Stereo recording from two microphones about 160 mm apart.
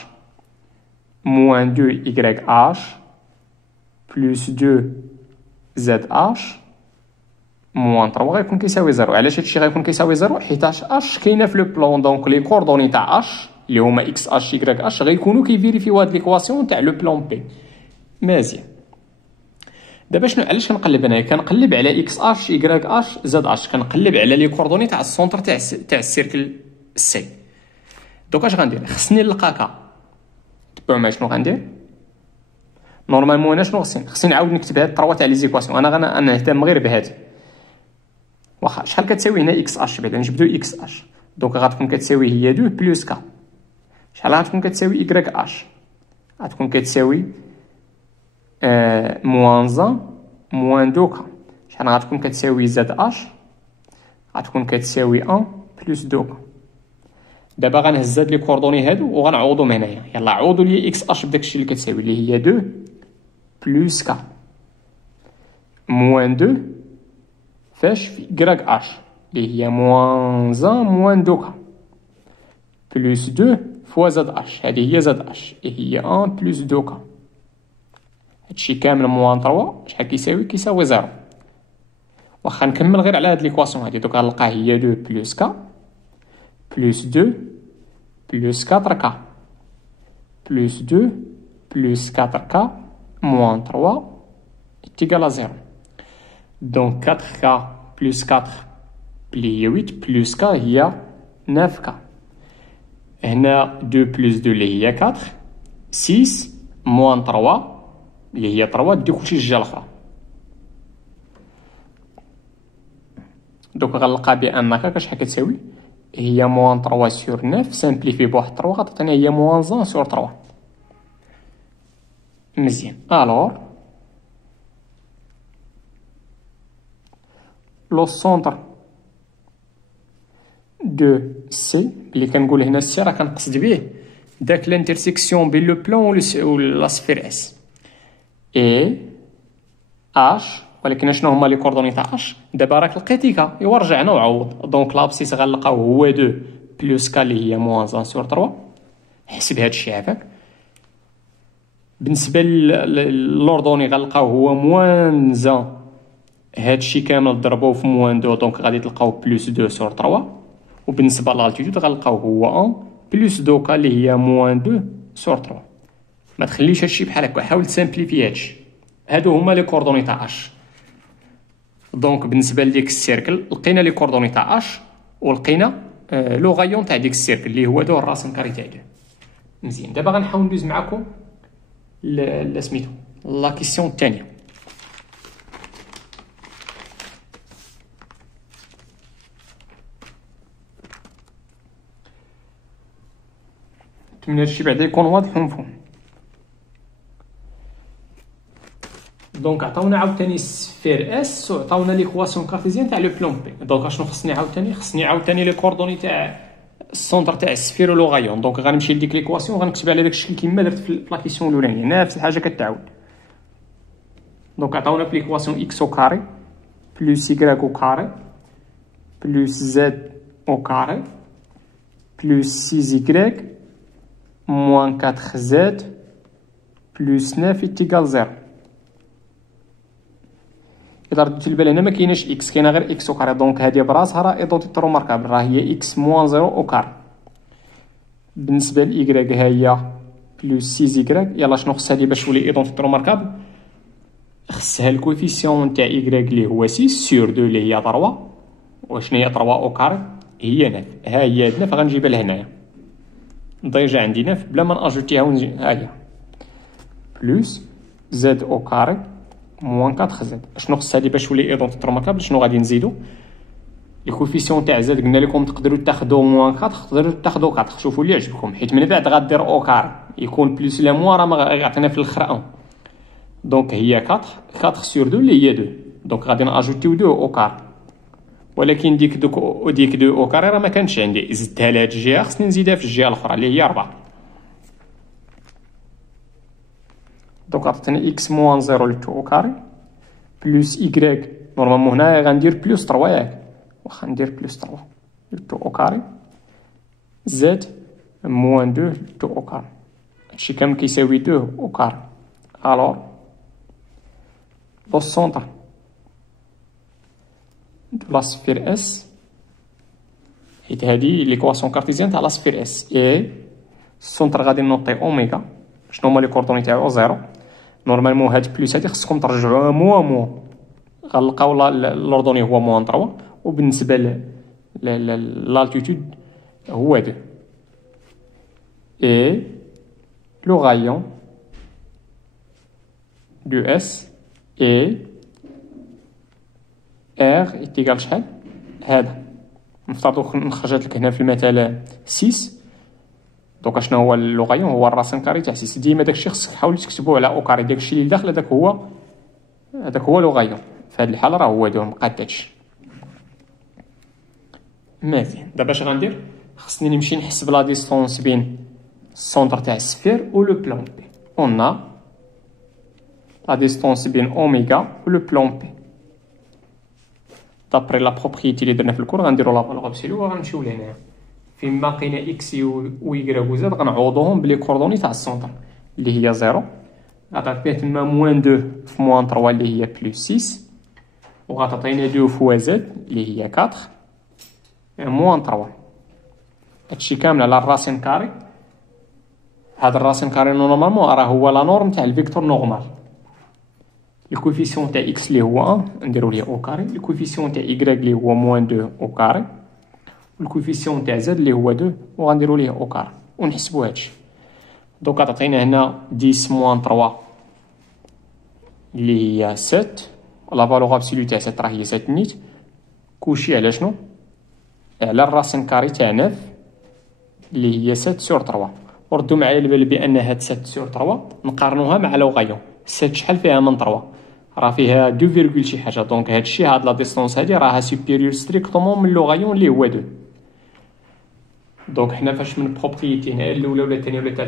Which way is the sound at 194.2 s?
10° left (ahead or behind).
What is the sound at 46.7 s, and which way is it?
Speech, 20° left (ahead or behind).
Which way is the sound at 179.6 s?
40° left (ahead or behind).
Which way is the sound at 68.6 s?
30° left (ahead or behind).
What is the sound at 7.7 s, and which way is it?
Speech, 10° left (ahead or behind).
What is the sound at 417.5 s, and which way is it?
A man's voice, 35° left (ahead or behind).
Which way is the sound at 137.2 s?
60° left (ahead or behind).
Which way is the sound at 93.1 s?
20° left (ahead or behind).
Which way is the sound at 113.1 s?
15° left (ahead or behind).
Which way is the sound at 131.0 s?
25° left (ahead or behind).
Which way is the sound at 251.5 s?
40° left (ahead or behind).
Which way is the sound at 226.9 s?
15° left (ahead or behind).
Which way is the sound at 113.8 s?
30° left (ahead or behind).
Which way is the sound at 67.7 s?
25° left (ahead or behind).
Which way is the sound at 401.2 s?
25° left (ahead or behind).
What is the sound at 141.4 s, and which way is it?
A man's voice, 40° left (ahead or behind).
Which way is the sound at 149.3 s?
50° left (ahead or behind).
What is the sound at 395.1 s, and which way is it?
A man's voice, 30° left (ahead or behind).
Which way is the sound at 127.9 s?
25° left (ahead or behind).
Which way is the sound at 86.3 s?
25° left (ahead or behind).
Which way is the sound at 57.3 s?
35° left (ahead or behind).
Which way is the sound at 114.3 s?
30° left (ahead or behind).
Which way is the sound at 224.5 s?
10° left (ahead or behind).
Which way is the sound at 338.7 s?
30° left (ahead or behind).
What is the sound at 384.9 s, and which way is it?
Speech, 5° left (ahead or behind).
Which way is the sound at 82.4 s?
40° left (ahead or behind).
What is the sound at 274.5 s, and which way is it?
A man's voice, 35° left (ahead or behind).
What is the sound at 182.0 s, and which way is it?
Speech, 55° left (ahead or behind).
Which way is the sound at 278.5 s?
35° left (ahead or behind).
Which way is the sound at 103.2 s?
50° left (ahead or behind).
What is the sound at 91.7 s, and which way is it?
Speech, 30° left (ahead or behind).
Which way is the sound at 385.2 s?
20° left (ahead or behind).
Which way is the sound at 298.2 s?
15° left (ahead or behind).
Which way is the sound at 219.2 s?
15° left (ahead or behind).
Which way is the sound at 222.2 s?
20° left (ahead or behind).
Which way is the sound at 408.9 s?
40° left (ahead or behind).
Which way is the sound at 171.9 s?
80° left.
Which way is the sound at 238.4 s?
30° left (ahead or behind).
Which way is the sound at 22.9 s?
30° left (ahead or behind).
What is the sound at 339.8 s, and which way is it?
Speech, 30° left (ahead or behind).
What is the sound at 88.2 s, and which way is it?
Speech, 30° left (ahead or behind).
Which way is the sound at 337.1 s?
30° left (ahead or behind).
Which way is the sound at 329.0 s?
30° left (ahead or behind).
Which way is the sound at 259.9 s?
30° left (ahead or behind).